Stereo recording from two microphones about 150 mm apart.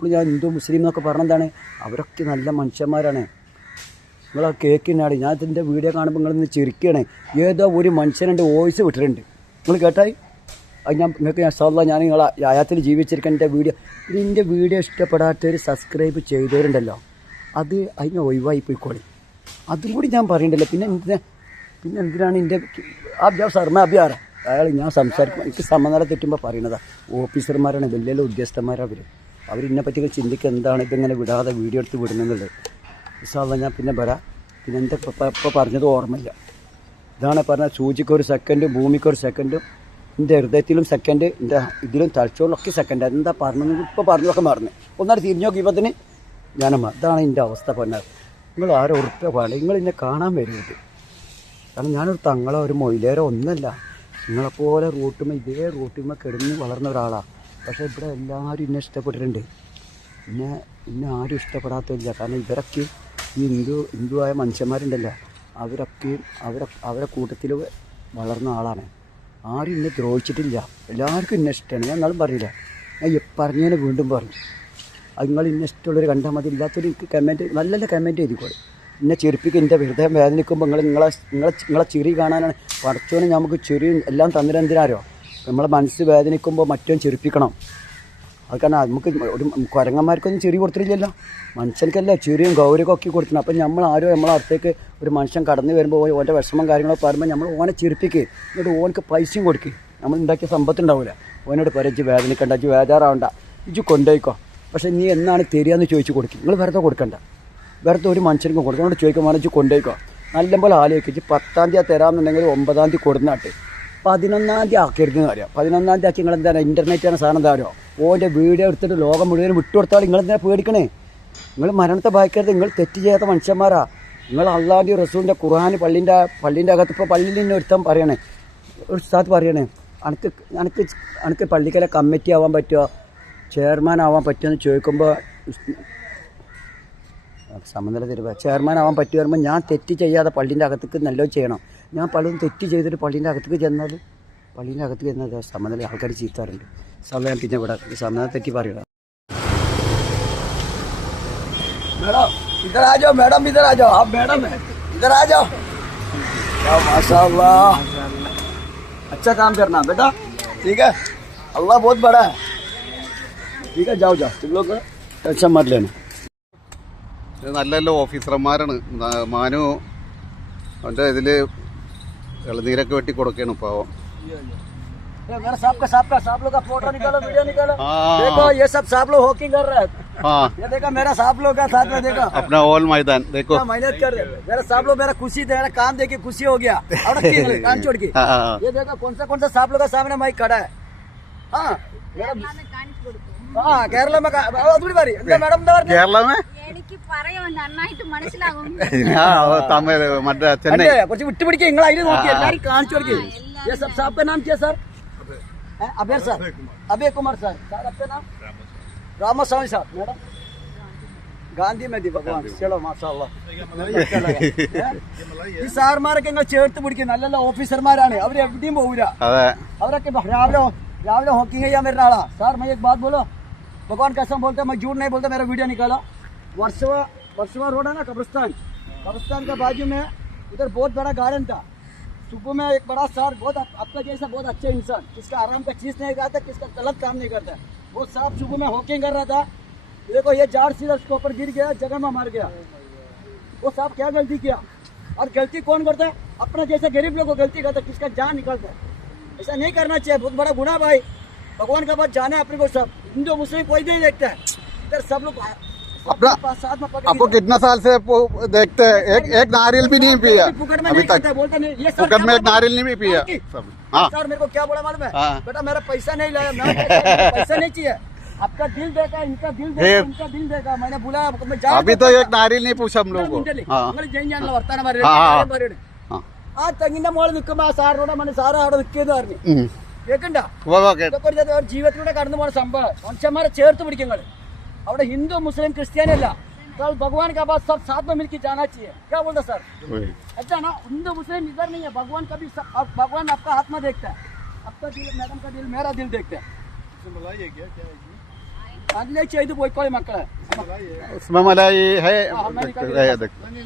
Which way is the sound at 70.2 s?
10° right (ahead or behind).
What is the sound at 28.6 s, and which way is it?
Speech, 15° right (ahead or behind).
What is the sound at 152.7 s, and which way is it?
A man's voice, 15° left (ahead or behind).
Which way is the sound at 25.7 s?
10° right (ahead or behind).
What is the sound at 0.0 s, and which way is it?
Speech, 15° right (ahead or behind).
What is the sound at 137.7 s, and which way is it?
A man's voice, 10° right (ahead or behind).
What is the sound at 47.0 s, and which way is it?
Speech, 20° right (ahead or behind).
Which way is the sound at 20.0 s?
15° right (ahead or behind).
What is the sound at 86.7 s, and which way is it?
Speech, 20° right (ahead or behind).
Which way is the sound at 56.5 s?
Centre (ahead or behind).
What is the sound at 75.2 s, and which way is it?
Speech, 15° right (ahead or behind).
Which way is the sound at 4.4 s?
10° right (ahead or behind).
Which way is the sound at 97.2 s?
25° right (ahead or behind).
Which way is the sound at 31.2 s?
20° right (ahead or behind).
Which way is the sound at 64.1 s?
10° right (ahead or behind).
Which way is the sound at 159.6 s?
5° left (ahead or behind).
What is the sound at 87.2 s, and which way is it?
Speech, 10° right (ahead or behind).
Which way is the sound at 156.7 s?
5° left (ahead or behind).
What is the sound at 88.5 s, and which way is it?
Speech, 5° right (ahead or behind).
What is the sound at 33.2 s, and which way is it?
Speech, 10° right (ahead or behind).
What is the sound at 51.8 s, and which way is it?
Speech, 15° right (ahead or behind).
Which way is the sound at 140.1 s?
15° right (ahead or behind).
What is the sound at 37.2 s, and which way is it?
Speech, 10° right (ahead or behind).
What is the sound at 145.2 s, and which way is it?
A man's voice, 15° right (ahead or behind).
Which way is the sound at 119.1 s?
10° right (ahead or behind).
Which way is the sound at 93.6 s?
10° right (ahead or behind).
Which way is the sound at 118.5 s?
20° right (ahead or behind).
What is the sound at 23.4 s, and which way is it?
Speech, 10° right (ahead or behind).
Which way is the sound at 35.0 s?
10° right (ahead or behind).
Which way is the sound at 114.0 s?
25° right (ahead or behind).